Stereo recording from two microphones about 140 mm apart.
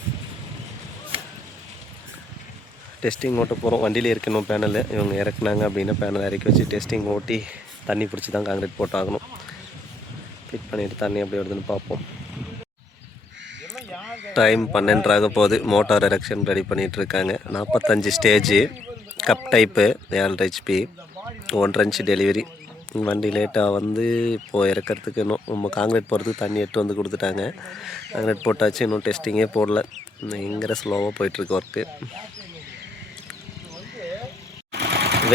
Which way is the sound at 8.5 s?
10° left (ahead or behind).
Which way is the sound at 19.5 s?
Centre (ahead or behind).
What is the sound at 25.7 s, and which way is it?
Speech, 5° left (ahead or behind).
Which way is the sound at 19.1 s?
Centre (ahead or behind).